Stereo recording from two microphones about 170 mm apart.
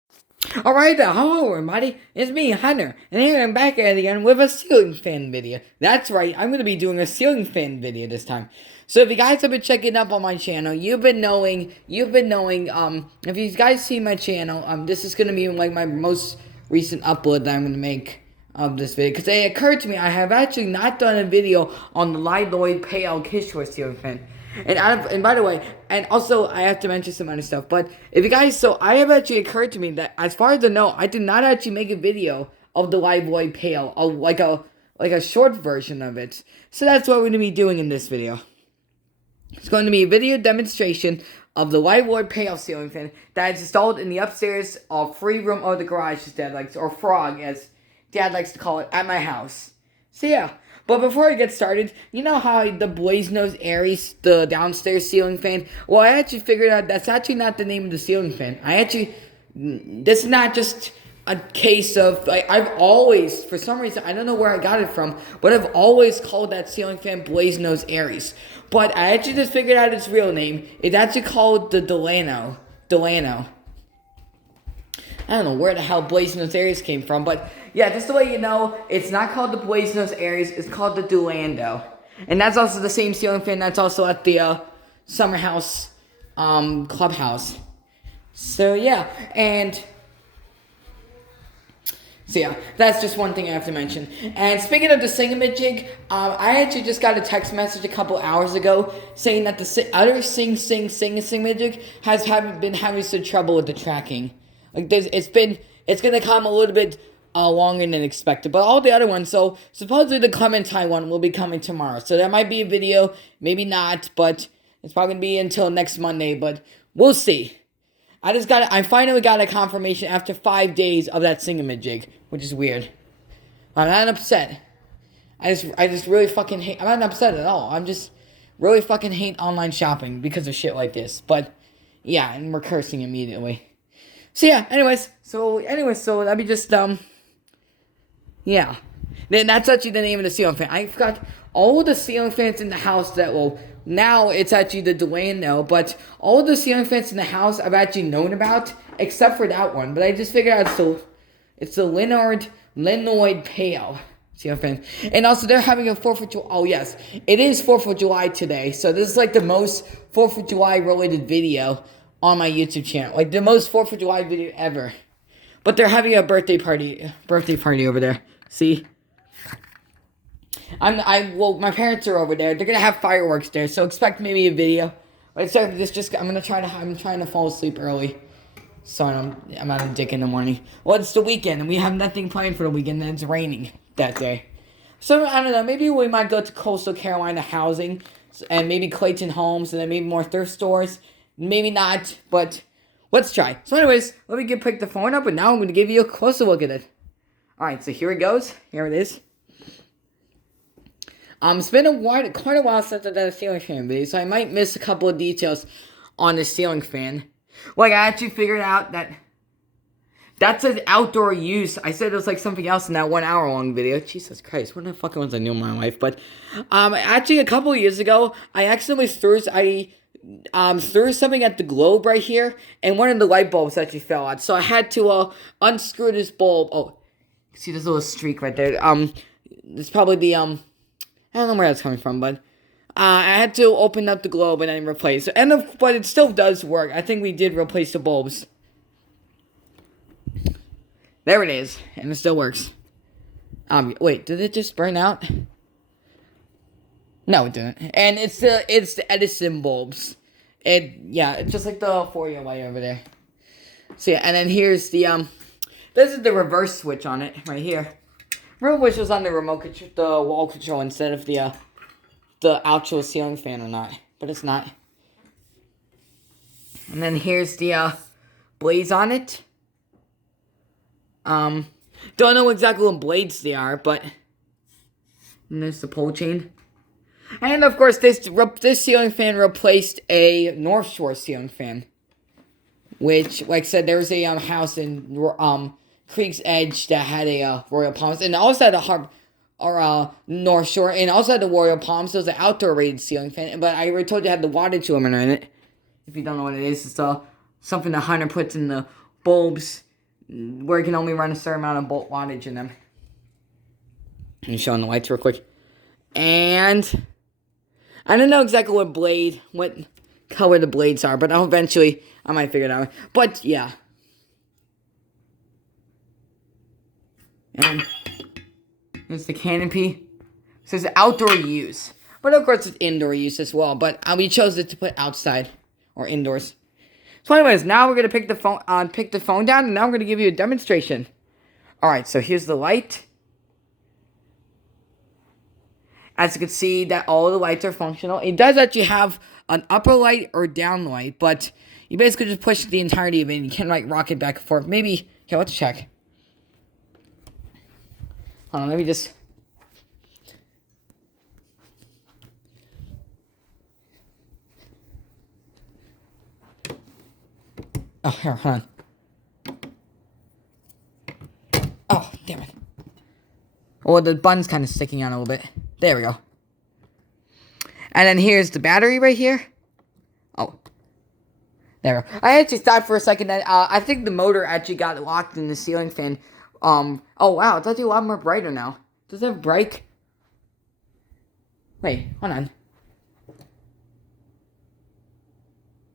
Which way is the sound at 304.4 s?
40° right (ahead or behind).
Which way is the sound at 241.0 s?
10° right (ahead or behind).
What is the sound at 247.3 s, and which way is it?
Speech, 90° right.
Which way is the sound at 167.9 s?
10° right (ahead or behind).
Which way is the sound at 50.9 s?
30° right (ahead or behind).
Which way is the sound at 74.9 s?
40° right (ahead or behind).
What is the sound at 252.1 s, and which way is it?
Speech, 25° right (ahead or behind).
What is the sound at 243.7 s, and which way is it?
Speech, 60° right (ahead or behind).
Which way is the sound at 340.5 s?
55° right (ahead or behind).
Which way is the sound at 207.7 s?
10° right (ahead or behind).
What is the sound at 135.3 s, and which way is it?
Speech, 20° right (ahead or behind).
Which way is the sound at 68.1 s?
45° right (ahead or behind).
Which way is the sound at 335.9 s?
15° right (ahead or behind).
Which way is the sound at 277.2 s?
10° left (ahead or behind).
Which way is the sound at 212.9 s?
15° right (ahead or behind).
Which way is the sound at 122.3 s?
30° right (ahead or behind).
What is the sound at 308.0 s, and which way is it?
Speech, 35° right (ahead or behind).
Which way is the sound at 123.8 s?
50° right (ahead or behind).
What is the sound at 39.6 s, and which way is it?
Speech, 50° right (ahead or behind).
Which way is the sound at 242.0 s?
35° right (ahead or behind).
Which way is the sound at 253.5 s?
65° right (ahead or behind).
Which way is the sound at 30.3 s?
55° right (ahead or behind).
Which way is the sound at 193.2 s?
35° right (ahead or behind).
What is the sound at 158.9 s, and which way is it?
A man's voice, 60° right (ahead or behind).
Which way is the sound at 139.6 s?
55° right (ahead or behind).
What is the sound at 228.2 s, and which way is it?
Speech, 5° right (ahead or behind).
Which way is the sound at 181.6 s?
40° right (ahead or behind).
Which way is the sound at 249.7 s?
60° right (ahead or behind).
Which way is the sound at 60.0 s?
40° right (ahead or behind).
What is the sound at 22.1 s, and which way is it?
Speech, 15° right (ahead or behind).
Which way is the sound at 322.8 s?
55° right (ahead or behind).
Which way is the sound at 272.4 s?
40° right (ahead or behind).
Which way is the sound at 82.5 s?
15° right (ahead or behind).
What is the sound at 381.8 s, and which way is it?
Speech, 25° left (ahead or behind).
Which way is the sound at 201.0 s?
65° right (ahead or behind).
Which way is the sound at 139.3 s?
40° right (ahead or behind).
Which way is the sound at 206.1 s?
30° right (ahead or behind).